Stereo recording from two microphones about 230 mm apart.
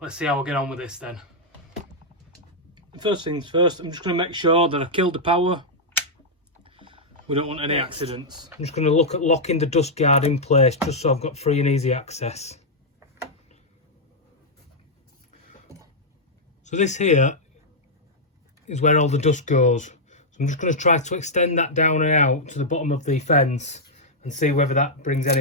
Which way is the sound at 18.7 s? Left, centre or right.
Left.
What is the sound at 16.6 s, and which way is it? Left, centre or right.
Speech, left.